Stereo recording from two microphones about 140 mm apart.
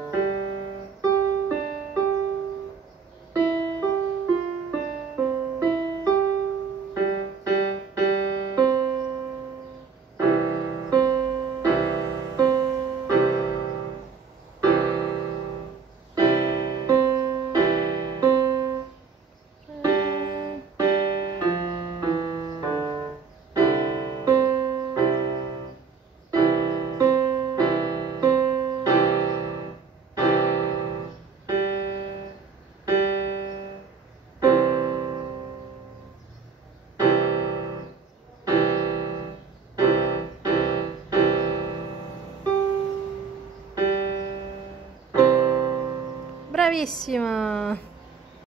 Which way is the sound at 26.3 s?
25° right (ahead or behind).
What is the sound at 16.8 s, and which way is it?
Music, 25° right (ahead or behind).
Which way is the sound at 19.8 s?
30° right (ahead or behind).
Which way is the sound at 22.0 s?
30° right (ahead or behind).